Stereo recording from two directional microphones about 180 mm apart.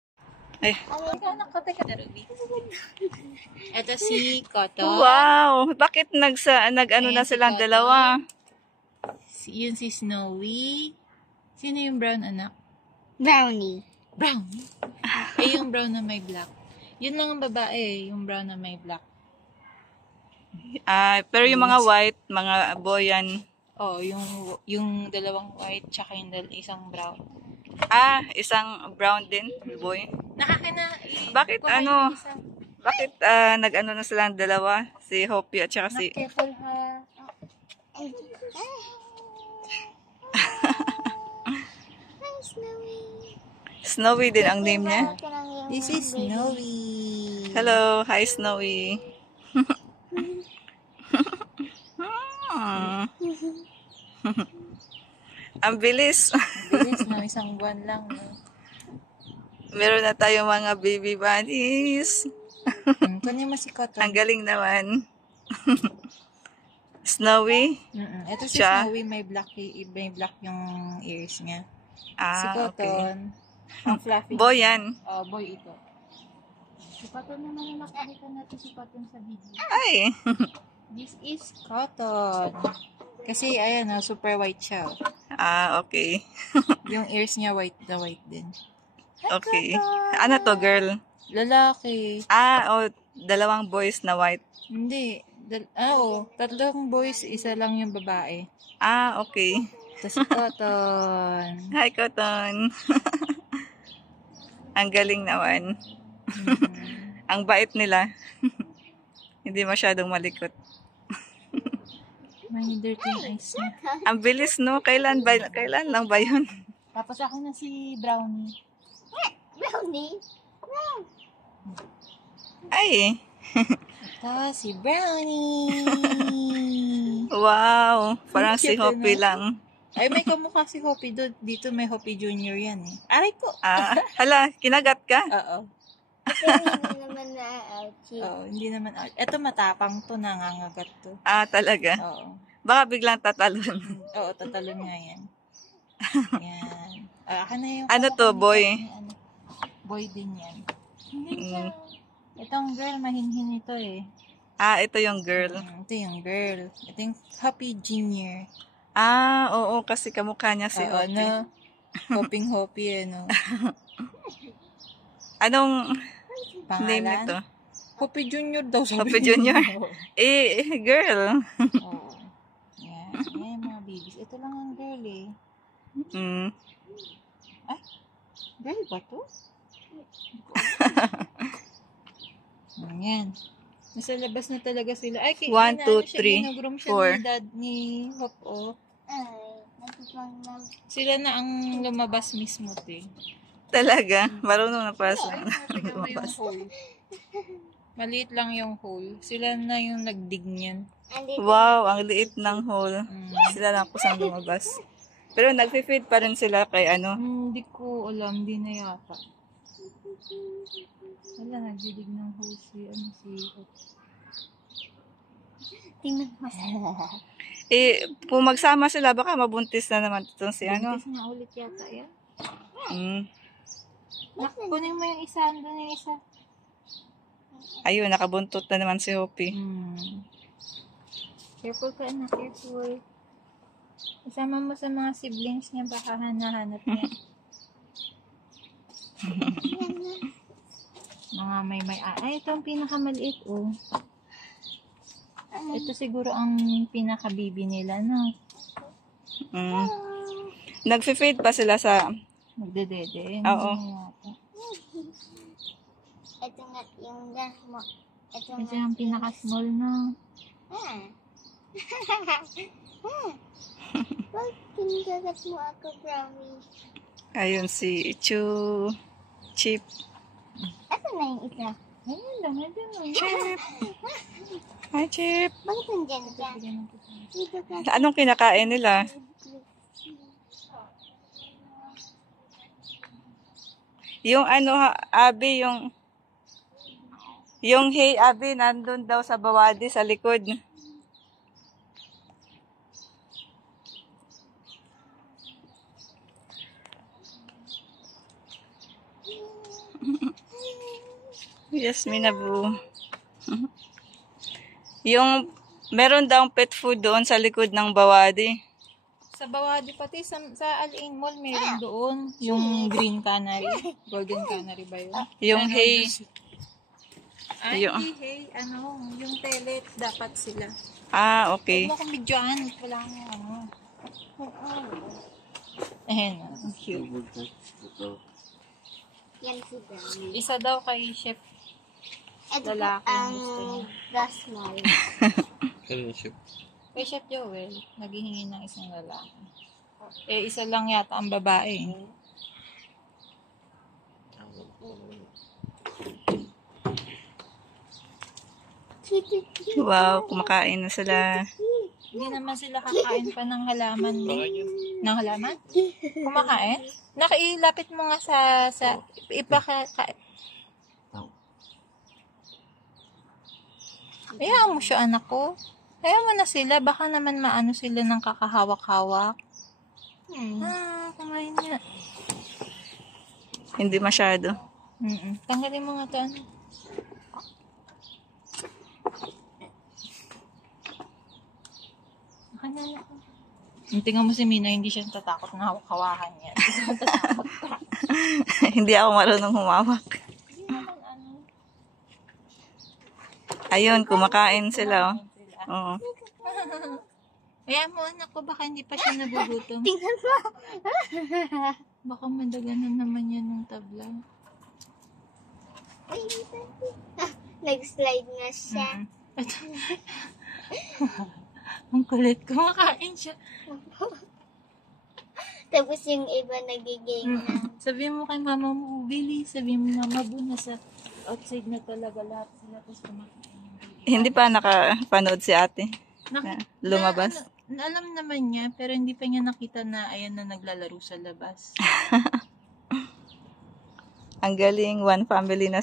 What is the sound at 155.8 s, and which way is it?
A woman's voice, 90° left.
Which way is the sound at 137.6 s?
25° left (ahead or behind).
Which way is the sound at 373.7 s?
5° right (ahead or behind).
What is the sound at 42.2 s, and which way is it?
Child singing, 20° left (ahead or behind).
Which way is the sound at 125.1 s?
85° left.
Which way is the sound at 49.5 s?
Centre (ahead or behind).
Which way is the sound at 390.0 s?
5° right (ahead or behind).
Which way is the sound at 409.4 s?
45° left (ahead or behind).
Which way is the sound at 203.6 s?
15° right (ahead or behind).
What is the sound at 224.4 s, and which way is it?
A woman's voice, 35° right (ahead or behind).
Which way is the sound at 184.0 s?
60° left (ahead or behind).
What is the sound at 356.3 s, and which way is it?
A woman's voice, 40° left (ahead or behind).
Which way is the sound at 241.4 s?
45° right (ahead or behind).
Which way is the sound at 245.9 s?
40° right (ahead or behind).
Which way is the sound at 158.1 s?
90° left.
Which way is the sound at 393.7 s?
Centre (ahead or behind).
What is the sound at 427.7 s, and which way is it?
Speech, 50° left (ahead or behind).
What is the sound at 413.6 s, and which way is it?
Speech, 30° left (ahead or behind).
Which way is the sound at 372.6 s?
50° left (ahead or behind).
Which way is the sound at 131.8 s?
90° left.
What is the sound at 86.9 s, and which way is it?
Speech, 90° left.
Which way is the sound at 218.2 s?
Centre (ahead or behind).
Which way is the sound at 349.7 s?
5° right (ahead or behind).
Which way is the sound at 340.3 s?
35° left (ahead or behind).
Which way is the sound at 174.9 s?
45° left (ahead or behind).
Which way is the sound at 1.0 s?
75° left (ahead or behind).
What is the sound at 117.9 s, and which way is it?
Speech, 35° left (ahead or behind).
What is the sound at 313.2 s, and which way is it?
A woman's voice, 35° left (ahead or behind).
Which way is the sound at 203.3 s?
40° right (ahead or behind).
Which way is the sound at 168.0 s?
90° left.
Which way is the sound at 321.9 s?
50° left (ahead or behind).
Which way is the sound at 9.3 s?
75° left (ahead or behind).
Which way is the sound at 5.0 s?
5° left (ahead or behind).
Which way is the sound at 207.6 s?
35° right (ahead or behind).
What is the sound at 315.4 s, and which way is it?
Speech, 5° right (ahead or behind).